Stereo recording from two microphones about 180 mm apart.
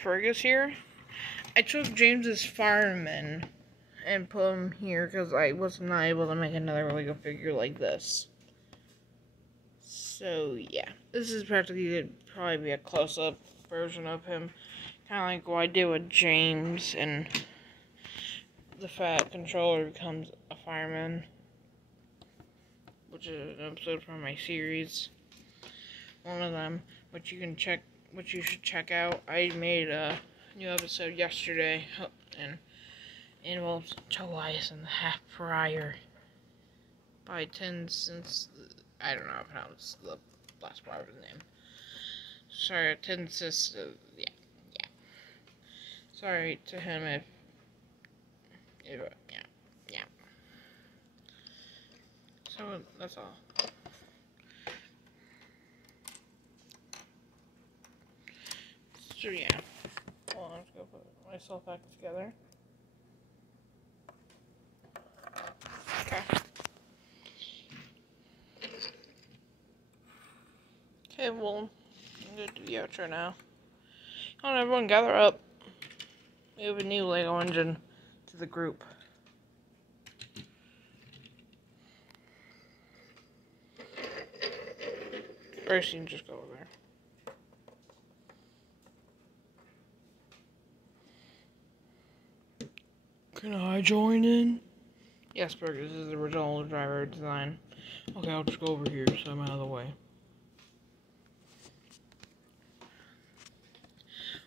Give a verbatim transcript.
Fergus here. I took James's fireman and put him here because I was not able to make another Lego figure like this. So yeah, this is practically probably be a close-up version of him, kind of like what I did with James, and the fat controller becomes a fireman, which is an episode from my series, one of them, which you can check. Which you should check out. I made a new episode yesterday, and it involves Tobias and the Half Friar by ten cents. I don't know how to pronounce the last part of the name. Sorry, ten cents. Uh, yeah, yeah. Sorry to him if, if uh, yeah, yeah. So that's all. So yeah, well, I'm just gonna put myself back together. Okay. Okay, well, I'm gonna do the outro now. Come on, everyone, gather up. We have a new Lego engine to the group. First, you can just go over there. Can I join in? Yes, Fergus, this is the original driver design. Okay, I'll just go over here so I'm out of the way.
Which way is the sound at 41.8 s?
Centre (ahead or behind).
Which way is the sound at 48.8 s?
5° right (ahead or behind).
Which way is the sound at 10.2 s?
10° left (ahead or behind).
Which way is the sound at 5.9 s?
Centre (ahead or behind).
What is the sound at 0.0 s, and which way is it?
Speech, 5° left (ahead or behind).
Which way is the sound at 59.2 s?
10° right (ahead or behind).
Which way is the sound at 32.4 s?
5° right (ahead or behind).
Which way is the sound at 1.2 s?
5° left (ahead or behind).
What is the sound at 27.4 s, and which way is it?
Speech, 10° left (ahead or behind).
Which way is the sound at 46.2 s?
10° right (ahead or behind).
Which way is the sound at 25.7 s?
10° left (ahead or behind).